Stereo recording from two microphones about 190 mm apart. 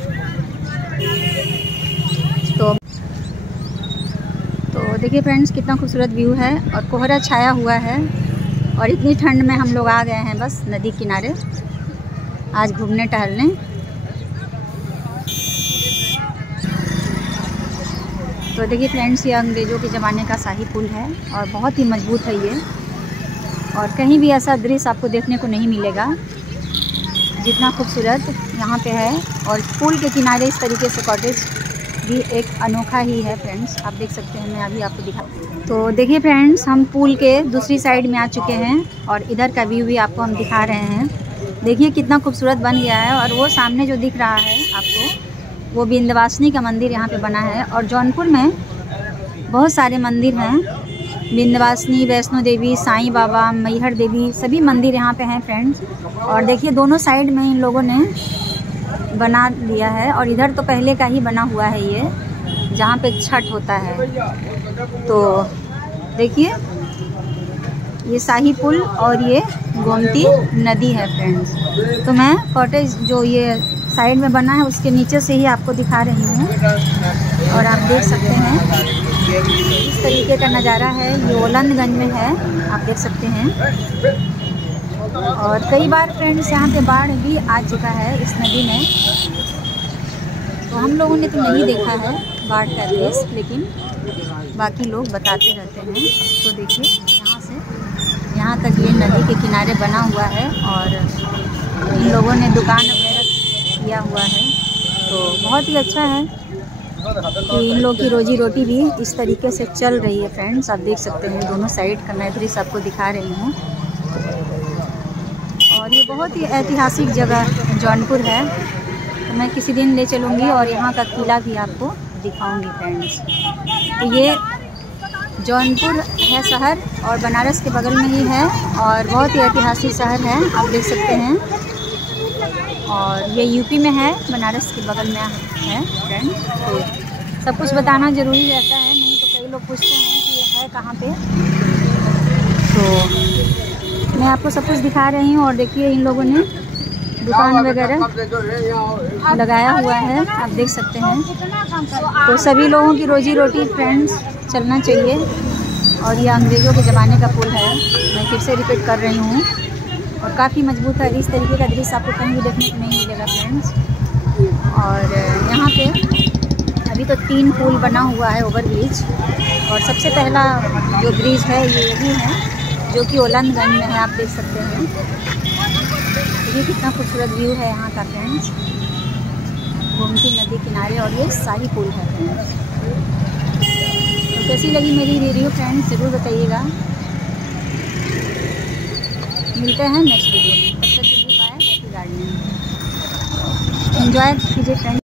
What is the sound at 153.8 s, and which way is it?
Speech, 15° right (ahead or behind).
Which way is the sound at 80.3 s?
15° right (ahead or behind).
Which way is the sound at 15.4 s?
70° left (ahead or behind).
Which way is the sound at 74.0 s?
15° right (ahead or behind).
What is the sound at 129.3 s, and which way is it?
Speech, 15° right (ahead or behind).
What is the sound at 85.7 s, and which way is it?
Speech, 20° right (ahead or behind).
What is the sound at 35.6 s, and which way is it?
Speech, centre (ahead or behind).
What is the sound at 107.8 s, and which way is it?
A woman's voice, 15° right (ahead or behind).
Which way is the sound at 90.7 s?
25° right (ahead or behind).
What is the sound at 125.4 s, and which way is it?
Speech, 5° right (ahead or behind).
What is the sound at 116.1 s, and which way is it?
Speech, centre (ahead or behind).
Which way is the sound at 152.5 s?
Centre (ahead or behind).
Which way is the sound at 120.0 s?
5° right (ahead or behind).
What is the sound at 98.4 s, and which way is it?
Speech, 5° right (ahead or behind).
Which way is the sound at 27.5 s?
5° left (ahead or behind).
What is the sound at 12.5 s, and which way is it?
Speech, centre (ahead or behind).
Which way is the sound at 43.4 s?
Centre (ahead or behind).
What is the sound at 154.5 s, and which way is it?
Speech, centre (ahead or behind).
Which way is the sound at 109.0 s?
15° right (ahead or behind).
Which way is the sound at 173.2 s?
5° right (ahead or behind).